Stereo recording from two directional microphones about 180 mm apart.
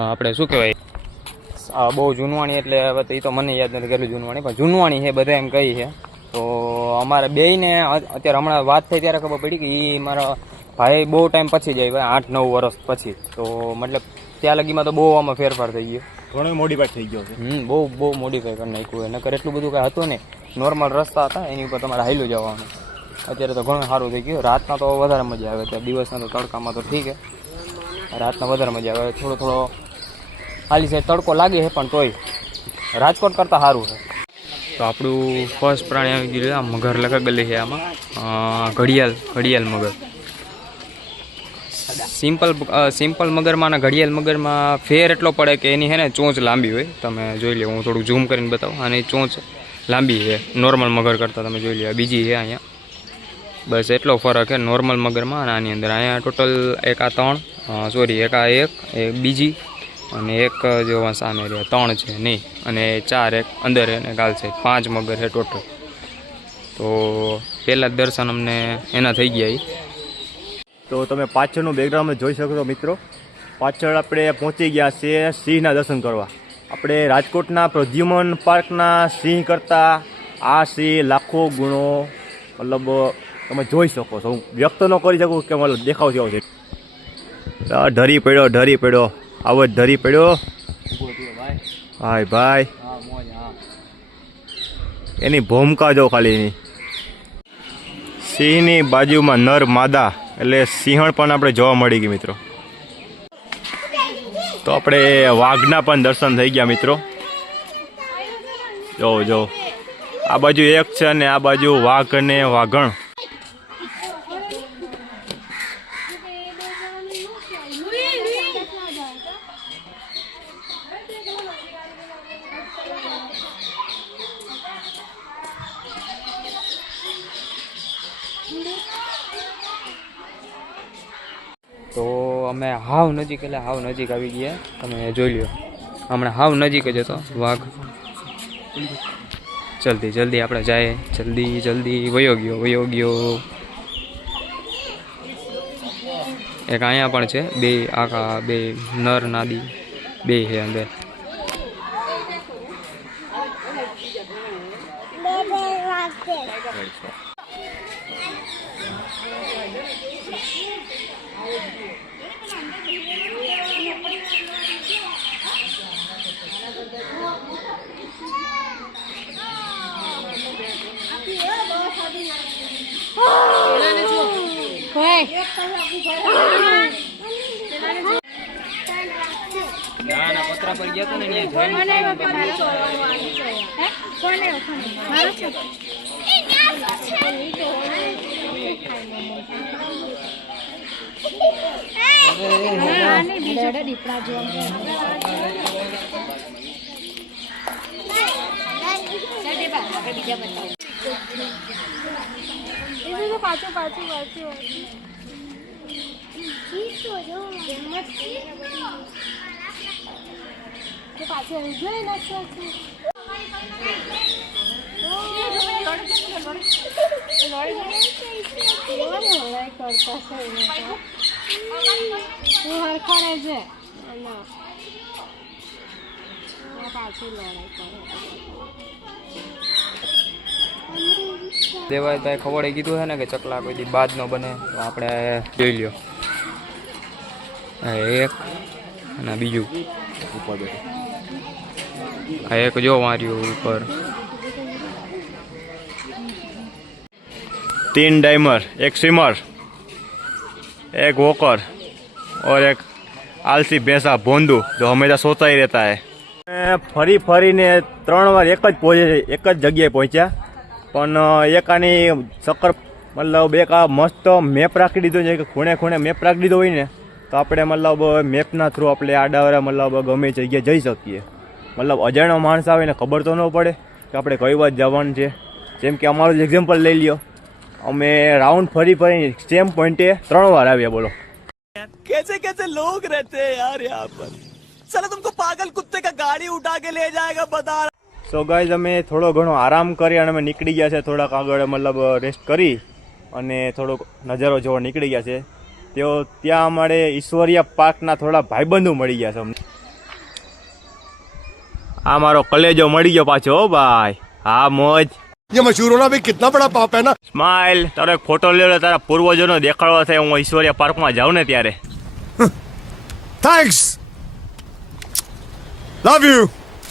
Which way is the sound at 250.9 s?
10° right (ahead or behind).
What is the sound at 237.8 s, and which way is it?
Speech, centre (ahead or behind).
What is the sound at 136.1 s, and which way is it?
Speech, 5° right (ahead or behind).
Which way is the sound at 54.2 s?
Centre (ahead or behind).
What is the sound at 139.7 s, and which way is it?
Speech, 5° right (ahead or behind).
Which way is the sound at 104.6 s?
Centre (ahead or behind).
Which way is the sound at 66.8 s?
10° left (ahead or behind).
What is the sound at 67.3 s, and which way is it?
Speech, centre (ahead or behind).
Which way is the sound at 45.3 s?
5° left (ahead or behind).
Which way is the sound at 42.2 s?
5° left (ahead or behind).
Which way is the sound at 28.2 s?
15° right (ahead or behind).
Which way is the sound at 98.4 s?
Centre (ahead or behind).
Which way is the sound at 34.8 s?
10° left (ahead or behind).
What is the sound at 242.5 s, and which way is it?
Speech, centre (ahead or behind).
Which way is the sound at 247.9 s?
5° right (ahead or behind).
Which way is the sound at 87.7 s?
15° right (ahead or behind).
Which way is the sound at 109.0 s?
5° right (ahead or behind).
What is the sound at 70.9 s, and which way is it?
A man's voice, 5° left (ahead or behind).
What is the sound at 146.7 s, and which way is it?
Speech, centre (ahead or behind).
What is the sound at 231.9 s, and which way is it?
Speech, centre (ahead or behind).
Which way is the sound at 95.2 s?
15° right (ahead or behind).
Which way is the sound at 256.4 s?
10° left (ahead or behind).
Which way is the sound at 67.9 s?
Centre (ahead or behind).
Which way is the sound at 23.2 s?
25° right (ahead or behind).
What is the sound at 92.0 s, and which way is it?
Speech, 15° right (ahead or behind).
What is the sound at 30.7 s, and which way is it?
Speech, 20° right (ahead or behind).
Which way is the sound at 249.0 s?
5° right (ahead or behind).